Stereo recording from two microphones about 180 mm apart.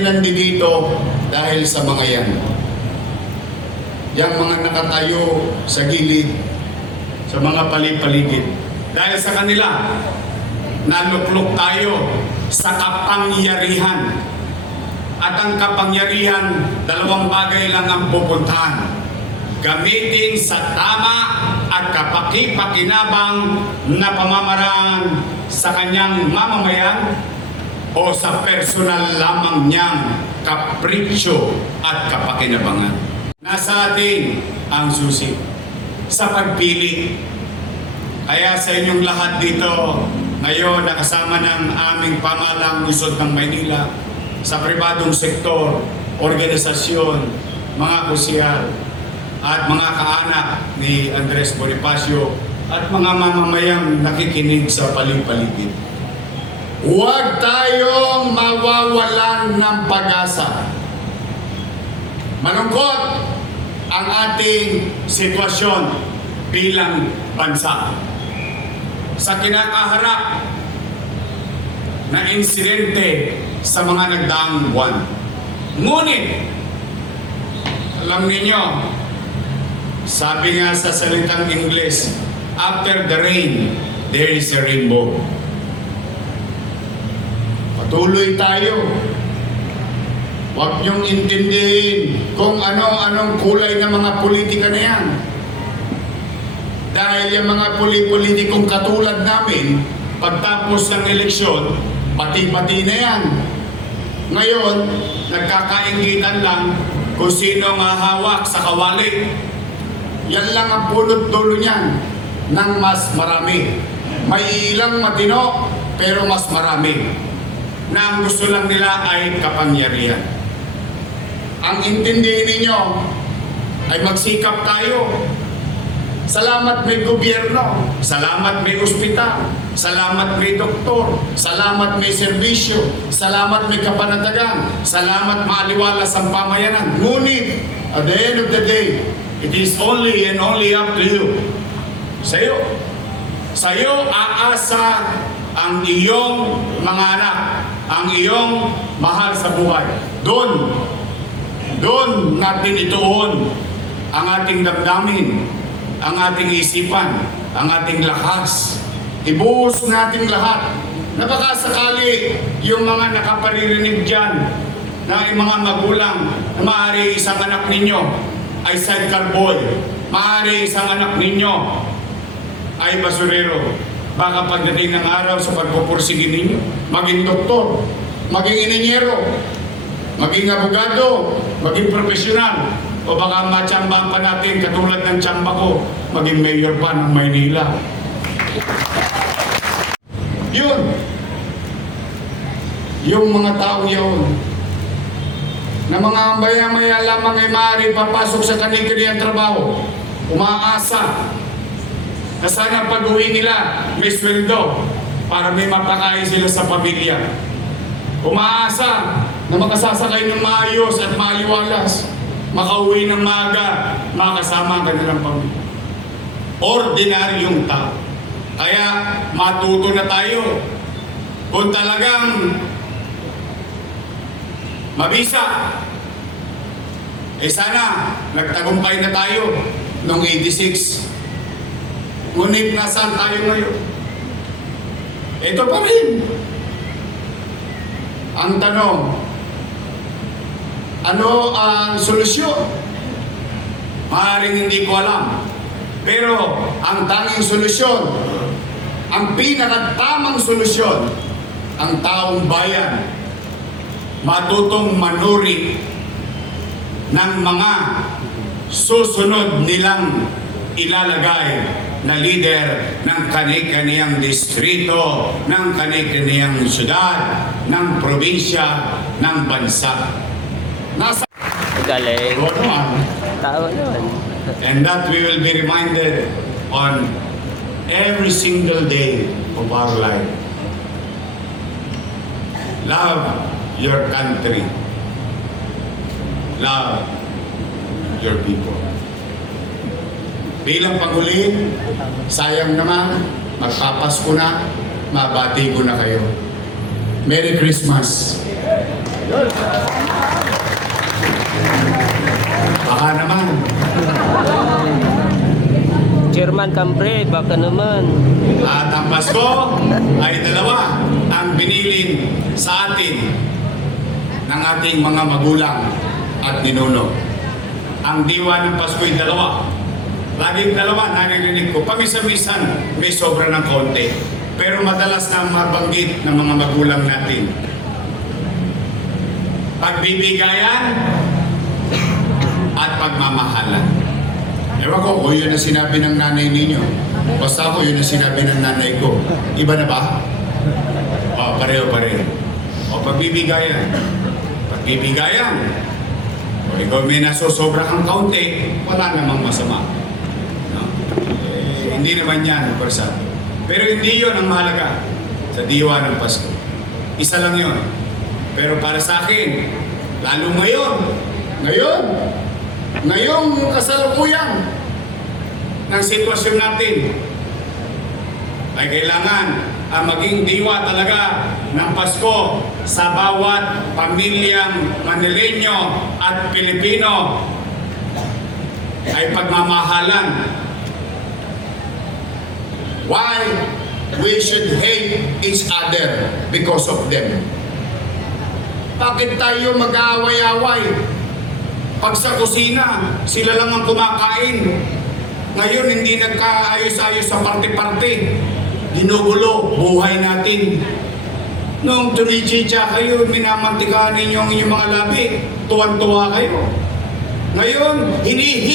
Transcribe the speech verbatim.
Nandito dahil sa mga yan. Yang mga nakatayo sa gilid, sa mga palipaligid. Dahil sa kanila, naluklok tayo sa kapangyarihan. At ang kapangyarihan, dalawang bagay lang ang pupuntahan. Gamitin sa tama at kapaki-pakinabang na pamamaraan sa kanyang mamamayan o sa personal lamang niyang kapritsyo at kapakinabangan. Nasa atin ang susi sa pagpili. Kaya sa inyong lahat dito, ngayon nakasama ng aming pamahalang lungsod ng Maynila, sa pribadong sektor, organisasyon, mga kusyal, at mga kaanak ni Andres Bonifacio, at mga mamamayang nakikinig sa palipaligid. Huwag tayong mawawalan ng pag-asa. Malungkot ang ating sitwasyon bilang bansa. Sa kinakaharap na insidente sa mga nagdaang buwan. Ngunit, alam ninyo, sabi nga sa salitang Ingles, after the rain, there is a rainbow. Patuloy tayo. Huwag niyong intindihin kung ano-anong kulay ng mga politika na yan. Dahil yung mga politikong katulad namin, pagtapos ng eleksyon, pati-pati na yan. Ngayon, nagkakaingitan lang kung sino ang hawak sa kawali. Yan lang ang punot dulo niyan ng mas marami. May ilang matino, pero mas marami. Na ang gusto lang nila ay kapangyarihan. Ang intindihin ninyo ay magsikap tayo. Salamat may gobyerno, salamat may ospital, salamat may doktor, salamat may serbisyo, salamat may kapanatagan, salamat maaliwalas ang pamayanan. Ngunit, at the end of the day, it is only and only up to you. Sa'yo. Sa'yo aasa ang iyong mga anak, ang iyong mahal sa buhay. Doon, doon natin ituon ang ating damdamin, ang ating isipan, ang ating lakas. Ibuhos natin lahat. Napakasakali yung mga nakaparirinig dyan na yung mga magulang na maaari isang anak ninyo ay sidecar boy, maaari isang anak ninyo ay basurero. Baka pagdating ng araw sa pagpupursigin ninyo, maging doktor, maging ininyero, maging abogado, maging profesional, o baka matsambahan pa natin katulad ng tsamba ko, maging mayor pa ng Maynila. Yun. Yung mga taong yun, na mga maya-maya lamang ay maaari papasok sa kanilang trabaho, umaasa na sana pag-uwi nila may sweldo para may mapakain sila sa pamilya. Umaasa na makasasakay ng maayos at maaliwalas, makauwi ng maaga, makasama ang kanilang pamilya. Ordinaryong tao. Kaya matuto na tayo kung talagang mabisa. Eh sana, nagtagumpay na tayo noong eighty-six. Ngunit nasaan tayo ngayon? Ito pa rin. Ang tanong, ano ang solusyon? Maaaring hindi ko alam. Pero ang tanging solusyon, ang pinakatamang solusyon, ang taong bayan matutong manuri ng mga susunod nilang ilalagay na leader ng kani-kaniyang distrito, ng kani-kaniyang syudad, ng probinsya, ng bansa. Nasa galing. Tao naman. And that we will be reminded on every single day of our life. Love your country. Love your people. Bilang panghuli, sayang naman, magpapasko na, mabati ko na kayo. Merry Christmas! Baka naman. Chairman Cambre, baka naman. At ang Pasko ay dalawa ang binilin sa atin ng ating mga magulang at ninuno. Ang diwa ng Pasko ay dalawa. Laging dalawa, naririnig ko. Pamisa-misan, may sobra ng konti. Pero madalas na mabanggit ng mga magulang natin. Pagbibigayan at pagmamahalan. Ewan ko, o yun ang sinabi ng nanay ninyo. Basta ako, yun ang sinabi ng nanay ko. Iba na ba? O, pareho-pareho. O, pagbibigayan. Pagbibigayan. O, ikaw may nasusobra kang kaunti, wala namang masama. No? Eh, hindi naman yan, persa. Pero hindi yun ang mahalaga sa diwa ng Pasko. Isa lang yun. Pero para sa akin, lalo ngayon, ngayon, ngayong kasalukuyan ng sitwasyon natin, ay kailangan ang maging diwa talaga ng Pasko sa bawat pamilyang Manileño at Pilipino ay pagmamahalan. Why we should hate each other because of them? Bakit tayo mag-aaway-away? Pag sa kusina, sila lang ang kumakain. Ngayon, hindi nagkaayos-ayos sa parte-parte. Ginugulo, buhay natin. Noong tumichicha kayo, minamantikaan ninyo ang inyong mga labi. Tuwan-tuwa kayo. Ngayon, hinihi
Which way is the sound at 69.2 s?
35° right (ahead or behind).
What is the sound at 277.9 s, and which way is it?
A man's voice, 35° right (ahead or behind).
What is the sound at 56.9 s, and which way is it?
Speech, 30° right (ahead or behind).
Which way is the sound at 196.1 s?
30° right (ahead or behind).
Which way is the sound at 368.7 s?
30° right (ahead or behind).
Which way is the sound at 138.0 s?
35° right (ahead or behind).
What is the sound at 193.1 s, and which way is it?
A man's voice, 35° right (ahead or behind).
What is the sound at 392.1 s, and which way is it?
A man's voice, 30° right (ahead or behind).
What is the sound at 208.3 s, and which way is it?
A man's voice, 35° right (ahead or behind).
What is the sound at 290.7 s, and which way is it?
A man's voice, 35° right (ahead or behind).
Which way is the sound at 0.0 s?
30° right (ahead or behind).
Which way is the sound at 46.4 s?
35° right (ahead or behind).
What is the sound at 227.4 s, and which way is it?
A man's voice, 30° right (ahead or behind).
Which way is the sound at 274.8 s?
35° right (ahead or behind).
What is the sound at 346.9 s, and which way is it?
A man's voice, 30° right (ahead or behind).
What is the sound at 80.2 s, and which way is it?
A man's voice, 35° right (ahead or behind).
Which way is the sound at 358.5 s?
30° right (ahead or behind).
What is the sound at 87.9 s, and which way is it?
A man's voice, 30° right (ahead or behind).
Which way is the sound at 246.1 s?
35° right (ahead or behind).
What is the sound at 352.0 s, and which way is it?
A man's voice, 30° right (ahead or behind).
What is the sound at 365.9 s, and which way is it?
A man's voice, 30° right (ahead or behind).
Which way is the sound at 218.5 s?
30° right (ahead or behind).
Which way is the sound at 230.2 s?
30° right (ahead or behind).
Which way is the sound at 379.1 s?
30° right (ahead or behind).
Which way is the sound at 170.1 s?
35° right (ahead or behind).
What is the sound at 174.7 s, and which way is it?
A man's voice, 35° right (ahead or behind).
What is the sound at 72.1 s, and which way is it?
A man's voice, 30° right (ahead or behind).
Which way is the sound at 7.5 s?
30° right (ahead or behind).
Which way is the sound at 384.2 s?
30° right (ahead or behind).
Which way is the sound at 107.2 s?
35° right (ahead or behind).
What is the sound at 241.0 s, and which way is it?
A man's voice, 30° right (ahead or behind).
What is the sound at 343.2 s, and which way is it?
A man's voice, 30° right (ahead or behind).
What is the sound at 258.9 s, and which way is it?
A man's voice, 30° right (ahead or behind).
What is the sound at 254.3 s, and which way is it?
A man's voice, 30° right (ahead or behind).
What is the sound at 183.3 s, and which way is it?
A man's voice, 35° right (ahead or behind).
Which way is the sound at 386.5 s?
30° right (ahead or behind).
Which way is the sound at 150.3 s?
30° right (ahead or behind).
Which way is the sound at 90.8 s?
30° right (ahead or behind).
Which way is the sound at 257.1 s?
35° right (ahead or behind).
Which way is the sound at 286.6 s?
35° right (ahead or behind).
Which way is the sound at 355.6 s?
30° right (ahead or behind).